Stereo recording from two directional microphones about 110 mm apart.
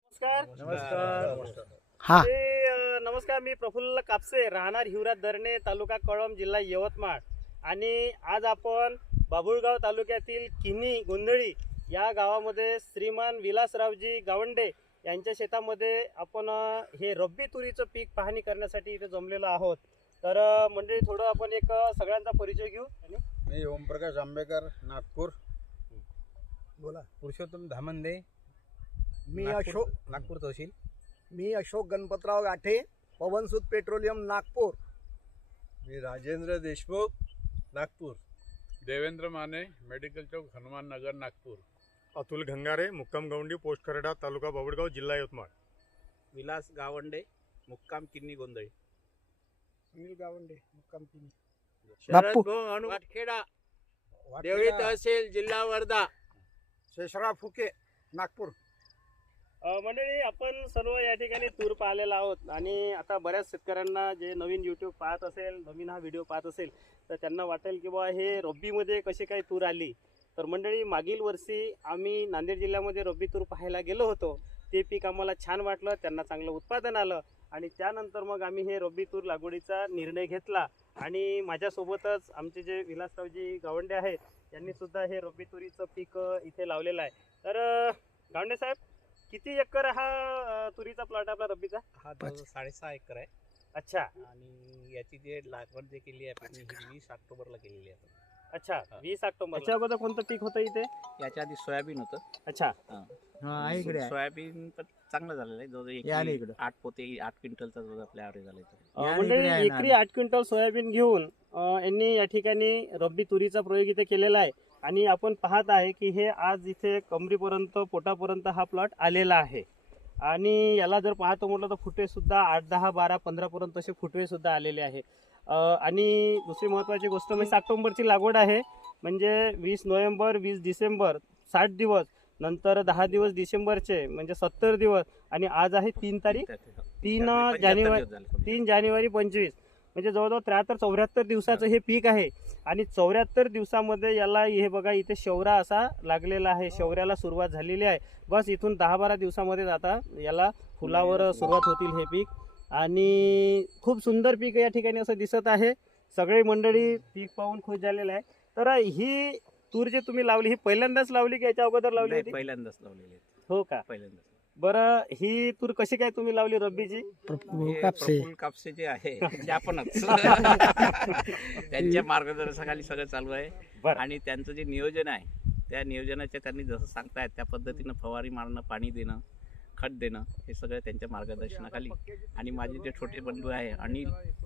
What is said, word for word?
नमस्कार नमस्कार हा नमस्कार मी प्रफुल्ल कापसे राहणार हिवरा धरणे तालुका कळंब जिल्हा यवतमाळ आणि आज आपण बाभुळगाव तालुक्यातील किन्ही गोंधळी या गावामध्ये श्रीमान विलासरावजी गावंडे यांच्या शेतामध्ये आपण हे रब्बी तुरीचं पीक पाहणी करण्यासाठी इथे जमलेलो आहोत। तर मंडळी थोडं आपण एक सगळ्यांचा परिचय घेऊ। मी ओमप्रकाश आंबेकर नागपूर। बोला। पुरुषोत्तम धामंदे मी अशोक नागपूर तहसील। मी अशोक गणपतराव गाठे पवनसूत पेट्रोलियम नागपूर। मी राजेंद्र देशमुख नागपूर। देवेंद्र माने मेडिकल चौक हनुमान नगर नागपूर। अतुल घंगारे मुक्काम गवंडी पोस्ट खरडा तालुका बाभुळगाव जिल्हा यवतमाळ। विलास गावंडे मुक्काम किन्ही गोंधळी। सुनील गावंडे मुक्काम किन्ही। शरद भाऊ वाटखेडा देवळी तहसील जिल्हा वर्धा। शेषराव फुके नागपूर। मंडळी आपण सर्व या ठिकाणी तूर पाहिलेला आहोत आणि आता बऱ्याच शेतकऱ्यांना जे नवीन यूट्यूब पाहत असेल नवीन हा व्हिडिओ पाहत असेल तर त्यांना वाटेल की बा हे रब्बीमध्ये कशी काय तूर आली। तर मंडळी मागील वर्षी आम्ही नांदेड जिल्ह्यामध्ये रब्बी तूर पाहायला गेलो होतो। ते पीक आम्हाला छान वाटलं, त्यांना चांगलं उत्पादन आलं आणि त्यानंतर मग आम्ही हे रब्बी तूर लागवडीचा निर्णय घेतला आणि माझ्यासोबतच आमचे जे विलासरावजी गावंडे आहेत त्यांनी सुद्धा हे रब्बी तुरीचं पीक इथे लावलेलं आहे। तर गावंडे साहेब किती एकर हा तुरीचा प्लॉट आपला रब्बीचा? हा साडेसहा एकर आहे। अच्छा। आणि याची जे लागवड जे केली आहे आपण वीस ऑक्टोबरला केलेली आहे। अच्छा वीस ऑक्टोबर। याच्या अगोदर कोणतं पीक होतं इथे? याच्या आधी सोयाबीन होतं। अच्छा हा इकडे सोयाबीन पण चांगलं झालेलं आहे। जवळ आठ पोते आठ क्विंटलचा जो आपल्या ॲव्हरेज झाला आहे। एकरी आठ क्विंटल सोयाबीन घेऊन यांनी या ठिकाणी रब्बी तुरीचा प्रयोग इथे केलेला आहे आणि आपण पाहत आहे की हे आज इथे कमरीपर्यंत पोटापर्यंत हा प्लॉट आलेला आहे आणि याला जर पाहतो म्हटलं तर फुटवे सुद्धा आठ दहा बारा पंधरा पर्यंत असे फुटवे सुद्धा आलेले आहे। आणि दुसरी महत्त्वाची गोष्ट वीस ऑक्टोबरची लागवड आहे म्हणजे वीस नोव्हेंबर वीस डिसेंबर साठ दिवस नंतर दहा दिवस डिसेंबरचे म्हणजे सत्तर दिवस आणि आज आहे तीन तारीख तीन जानेवारी तीन जानेवारी पंचवीस म्हणजे जवळजवळ त्र्याहत्तर चौऱ्याहत्तर दिवसाचं हे पीक आहे आणि चौऱ्याहत्तर दिवसामध्ये याला हे बघा इथे शौरा असा लागलेला आहे। शौर्याला सुरुवात झालेली आहे। बस इथून दहा बारा दिवसामध्ये आता याला फुलावर सुरुवात होतील हे पीक आणि खूप सुंदर पीक या ठिकाणी असं दिसत आहे। सगळे मंडळी पीक पाहून खुश झालेलं आहे। तर ही तूर जे तुम्ही लावली ही पहिल्यांदाच लावली की याच्या अगोदर लावली होती? पहिल्यांदाच लावलेली। हो का? पहिल्यांदाच। बरं ही तूर कशी काय तुम्ही लावली रब्बीची? कापसे कापसे जे आहे ते आपणच त्यांच्या मार्गदर्शनाखाली सगळं चालू आहे आणि त्यांचं जे नियोजन आहे त्या नियोजनाच्या त्यांनी जसं सांगतायत त्या पद्धतीनं फवारी मारणं पाणी देणं खत देणं हे सगळं त्यांच्या मार्गदर्शनाखाली आणि माझे जे छोटे बंधू आहे अनिल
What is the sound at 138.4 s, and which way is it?
Speech, 30° right (ahead or behind).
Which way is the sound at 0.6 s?
10° left (ahead or behind).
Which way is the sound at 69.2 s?
25° right (ahead or behind).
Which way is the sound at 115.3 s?
35° right (ahead or behind).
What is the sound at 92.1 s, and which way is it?
Speech, centre (ahead or behind).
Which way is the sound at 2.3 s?
30° right (ahead or behind).